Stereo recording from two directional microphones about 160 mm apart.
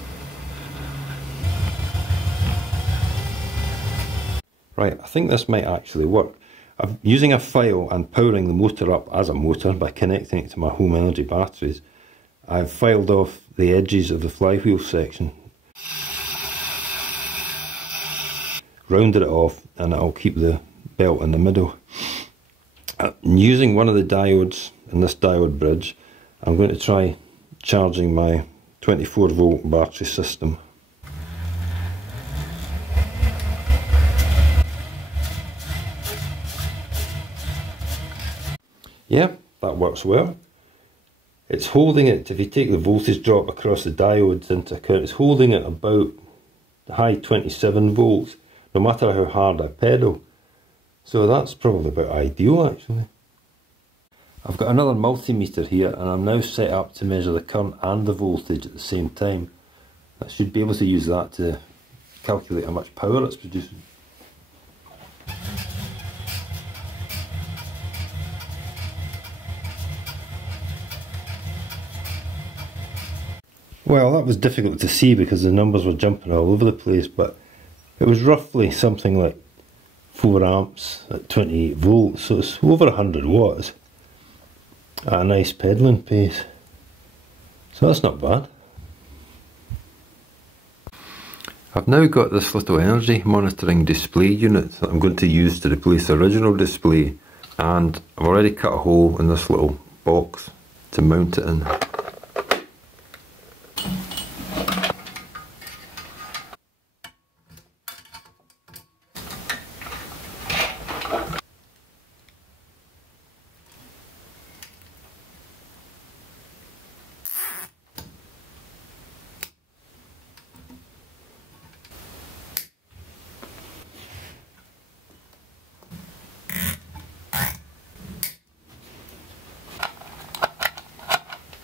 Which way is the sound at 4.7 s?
40° right (ahead or behind).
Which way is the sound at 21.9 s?
45° right (ahead or behind).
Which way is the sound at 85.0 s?
40° right (ahead or behind).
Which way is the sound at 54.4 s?
30° right (ahead or behind).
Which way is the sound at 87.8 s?
40° right (ahead or behind).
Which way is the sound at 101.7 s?
10° right (ahead or behind).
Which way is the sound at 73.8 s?
50° right (ahead or behind).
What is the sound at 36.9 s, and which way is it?
Vehicle, centre (ahead or behind).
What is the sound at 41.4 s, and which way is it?
Speech, 40° right (ahead or behind).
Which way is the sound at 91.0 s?
10° right (ahead or behind).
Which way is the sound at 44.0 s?
40° right (ahead or behind).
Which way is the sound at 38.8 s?
35° right (ahead or behind).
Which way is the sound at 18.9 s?
45° right (ahead or behind).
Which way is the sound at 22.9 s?
50° right (ahead or behind).